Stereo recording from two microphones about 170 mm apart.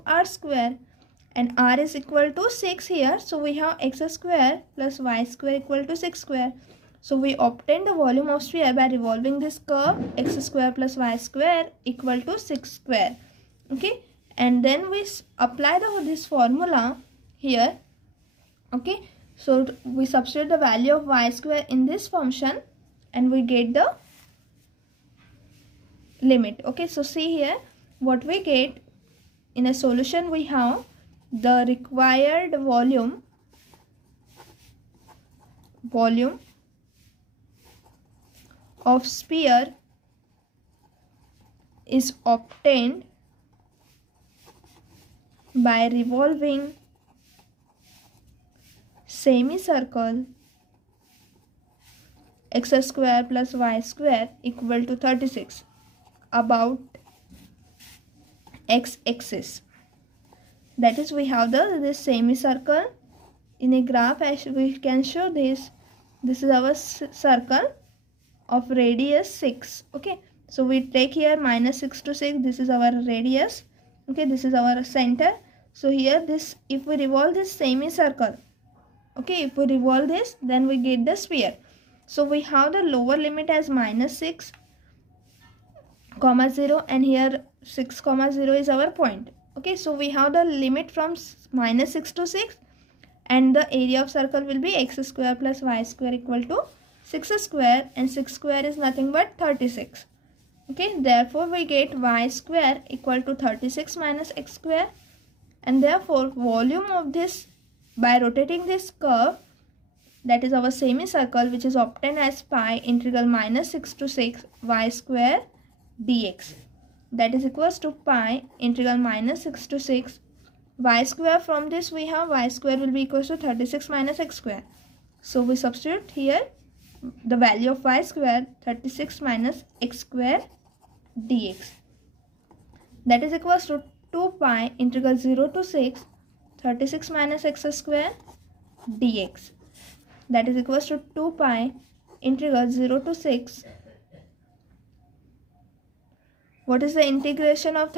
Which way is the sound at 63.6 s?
45° right (ahead or behind).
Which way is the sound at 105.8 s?
35° right (ahead or behind).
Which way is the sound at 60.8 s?
40° right (ahead or behind).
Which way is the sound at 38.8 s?
40° right (ahead or behind).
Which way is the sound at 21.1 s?
30° right (ahead or behind).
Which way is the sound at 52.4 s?
35° right (ahead or behind).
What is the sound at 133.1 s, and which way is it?
A woman's voice, 35° right (ahead or behind).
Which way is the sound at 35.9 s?
40° right (ahead or behind).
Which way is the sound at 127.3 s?
40° right (ahead or behind).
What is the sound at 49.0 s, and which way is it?
A woman's voice, 40° right (ahead or behind).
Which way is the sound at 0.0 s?
40° right (ahead or behind).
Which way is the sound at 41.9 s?
35° right (ahead or behind).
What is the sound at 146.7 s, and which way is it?
A woman's voice, 40° right (ahead or behind).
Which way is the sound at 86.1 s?
45° right (ahead or behind).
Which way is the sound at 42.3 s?
35° right (ahead or behind).